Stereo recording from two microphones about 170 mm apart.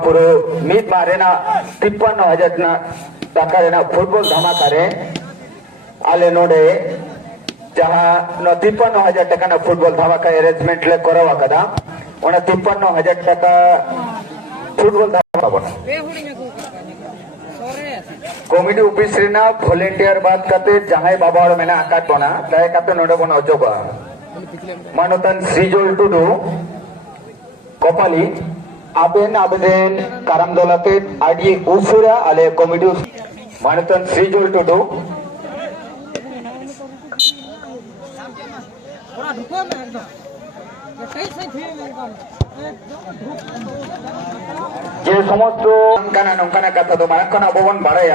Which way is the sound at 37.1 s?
40° right (ahead or behind).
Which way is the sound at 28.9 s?
35° right (ahead or behind).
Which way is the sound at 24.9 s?
55° right (ahead or behind).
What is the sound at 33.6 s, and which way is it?
Speech, 50° right (ahead or behind).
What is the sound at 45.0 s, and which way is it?
Speech, 35° right (ahead or behind).